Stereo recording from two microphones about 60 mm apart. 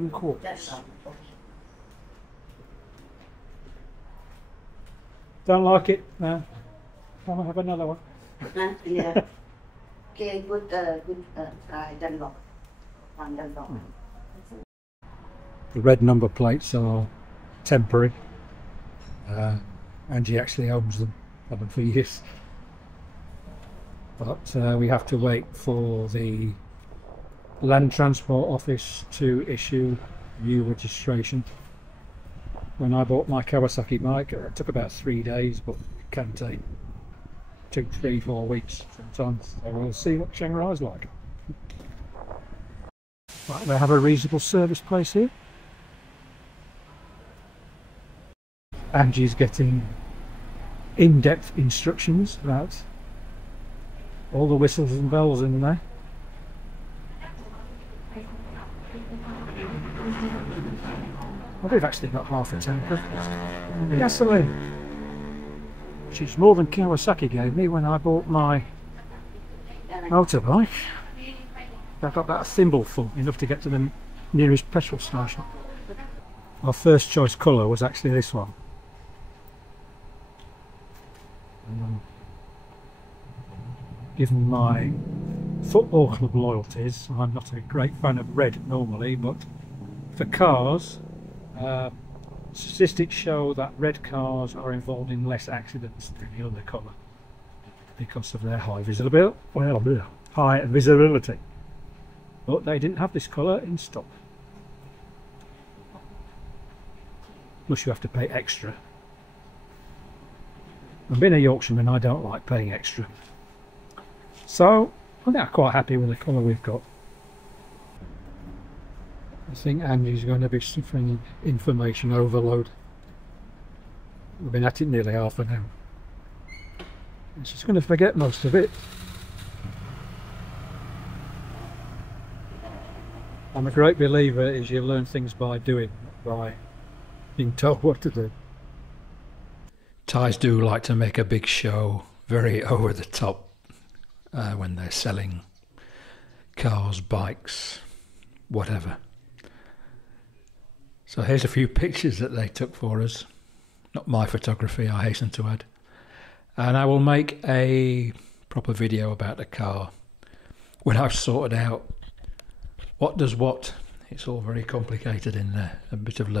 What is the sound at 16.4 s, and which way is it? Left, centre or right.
Speech, left.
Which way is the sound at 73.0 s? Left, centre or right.
Left.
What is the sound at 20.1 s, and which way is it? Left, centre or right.
Speech, left.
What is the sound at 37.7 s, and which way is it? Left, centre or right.
Speech, left.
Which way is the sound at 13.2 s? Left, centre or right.
Centre.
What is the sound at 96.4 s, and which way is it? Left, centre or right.
Speech, left.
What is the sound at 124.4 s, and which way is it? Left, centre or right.
Speech, left.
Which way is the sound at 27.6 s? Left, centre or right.
Left.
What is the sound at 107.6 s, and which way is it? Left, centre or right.
Speech, left.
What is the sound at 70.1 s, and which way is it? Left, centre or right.
Speech, left.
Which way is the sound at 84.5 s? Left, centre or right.
Left.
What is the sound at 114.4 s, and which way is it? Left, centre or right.
Speech, left.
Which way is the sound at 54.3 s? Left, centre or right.
Left.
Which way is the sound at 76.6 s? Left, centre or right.
Left.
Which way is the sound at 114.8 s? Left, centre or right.
Left.